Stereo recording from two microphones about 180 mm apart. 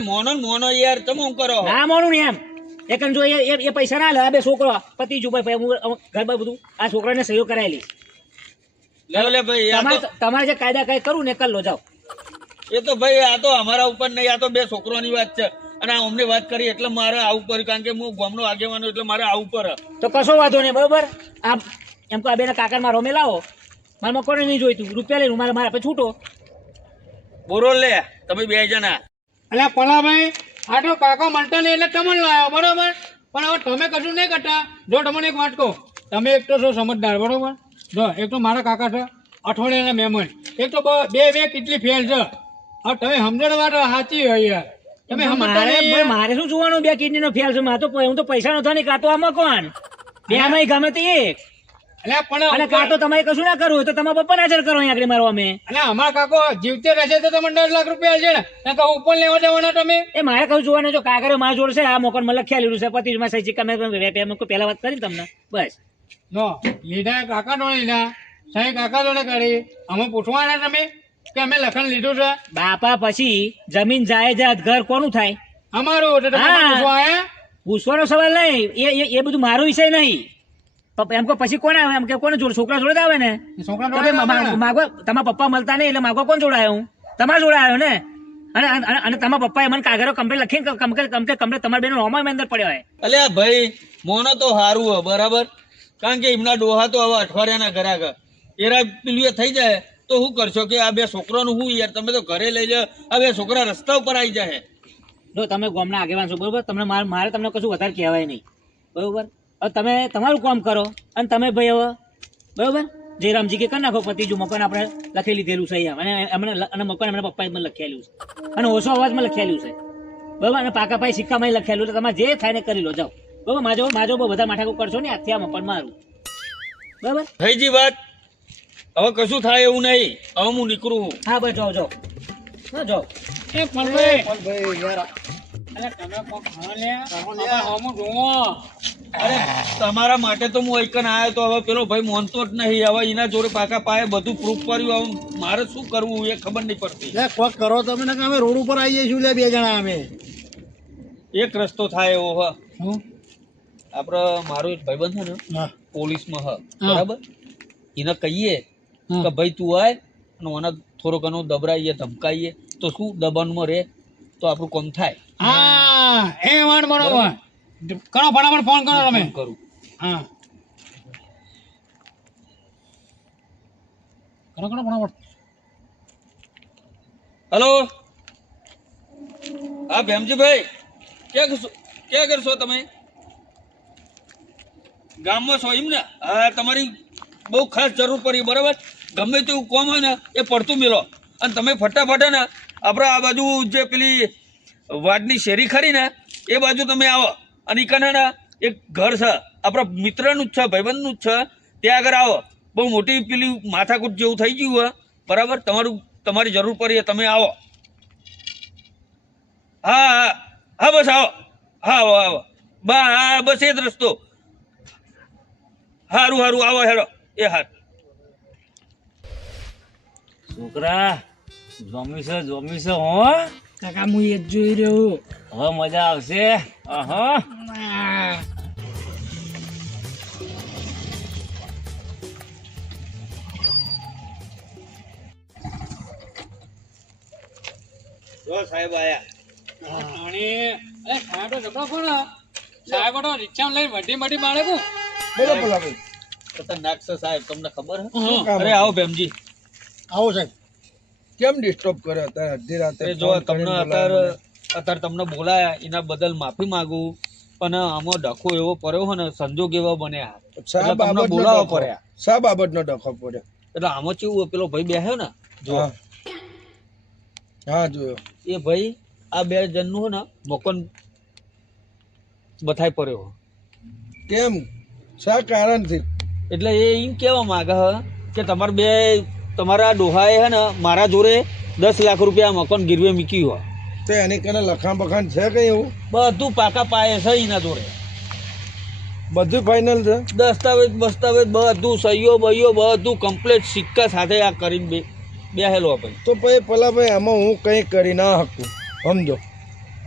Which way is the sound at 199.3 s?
5° right (ahead or behind).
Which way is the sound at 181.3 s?
10° right (ahead or behind).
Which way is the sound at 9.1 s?
5° left (ahead or behind).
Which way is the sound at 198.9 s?
15° right (ahead or behind).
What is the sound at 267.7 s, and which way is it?
A man's voice, 30° left (ahead or behind).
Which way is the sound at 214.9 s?
25° right (ahead or behind).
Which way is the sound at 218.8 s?
Centre (ahead or behind).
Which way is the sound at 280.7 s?
15° left (ahead or behind).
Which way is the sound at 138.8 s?
35° left (ahead or behind).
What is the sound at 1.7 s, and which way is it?
A man's voice, 10° left (ahead or behind).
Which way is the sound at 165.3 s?
25° left (ahead or behind).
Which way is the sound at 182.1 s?
25° left (ahead or behind).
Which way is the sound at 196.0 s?
5° right (ahead or behind).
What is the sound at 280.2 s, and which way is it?
Speech, 35° left (ahead or behind).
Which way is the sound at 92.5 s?
5° left (ahead or behind).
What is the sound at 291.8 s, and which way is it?
Speech, 25° left (ahead or behind).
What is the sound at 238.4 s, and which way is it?
Speech, 50° right (ahead or behind).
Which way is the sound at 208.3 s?
30° left (ahead or behind).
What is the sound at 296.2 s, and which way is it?
Speech, 40° left (ahead or behind).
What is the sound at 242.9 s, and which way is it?
Speech, 5° right (ahead or behind).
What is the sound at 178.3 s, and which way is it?
Tick-tock, 10° right (ahead or behind).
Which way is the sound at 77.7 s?
5° left (ahead or behind).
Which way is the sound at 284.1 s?
45° left (ahead or behind).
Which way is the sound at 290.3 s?
25° right (ahead or behind).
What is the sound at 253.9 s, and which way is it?
Speech, centre (ahead or behind).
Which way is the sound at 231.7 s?
Centre (ahead or behind).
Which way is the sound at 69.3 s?
Centre (ahead or behind).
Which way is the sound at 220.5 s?
Centre (ahead or behind).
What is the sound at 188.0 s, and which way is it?
A man's voice, 5° left (ahead or behind).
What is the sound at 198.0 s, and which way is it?
A man's voice, 10° right (ahead or behind).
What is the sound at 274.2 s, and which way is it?
A man's voice, 35° left (ahead or behind).